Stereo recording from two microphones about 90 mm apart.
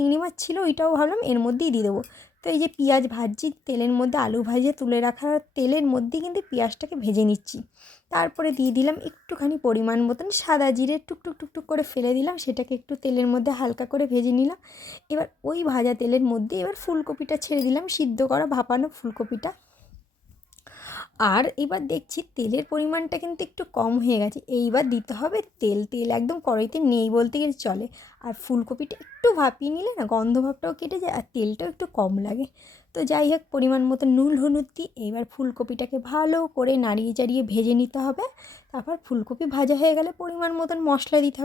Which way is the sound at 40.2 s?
30° left (ahead or behind).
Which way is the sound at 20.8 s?
30° left (ahead or behind).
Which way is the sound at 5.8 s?
30° left (ahead or behind).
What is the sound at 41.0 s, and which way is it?
A woman's voice, 45° left (ahead or behind).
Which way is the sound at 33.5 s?
30° left (ahead or behind).